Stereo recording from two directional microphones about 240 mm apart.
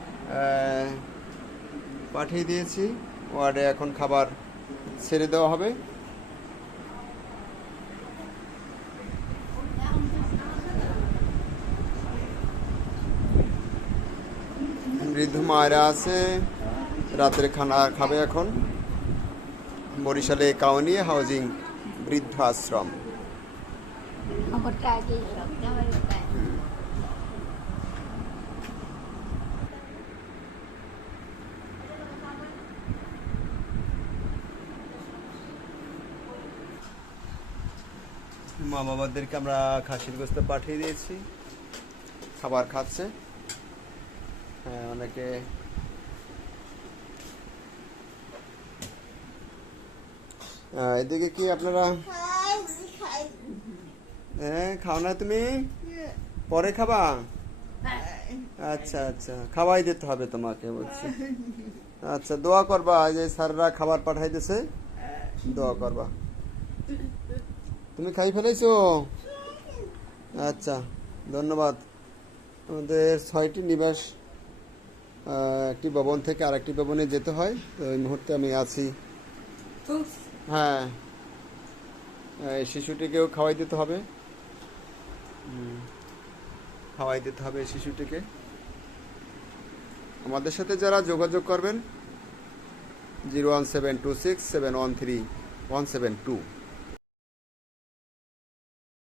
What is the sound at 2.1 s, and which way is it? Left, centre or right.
Speech, centre.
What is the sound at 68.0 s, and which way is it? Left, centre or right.
A man's voice, centre.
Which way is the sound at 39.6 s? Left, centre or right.
Centre.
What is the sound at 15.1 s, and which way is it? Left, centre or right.
Speech, centre.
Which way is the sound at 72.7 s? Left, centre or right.
Centre.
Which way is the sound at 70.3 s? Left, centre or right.
Centre.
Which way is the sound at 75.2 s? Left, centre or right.
Centre.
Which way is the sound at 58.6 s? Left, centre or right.
Centre.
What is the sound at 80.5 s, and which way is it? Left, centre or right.
Speech, centre.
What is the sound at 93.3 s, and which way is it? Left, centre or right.
Speech, centre.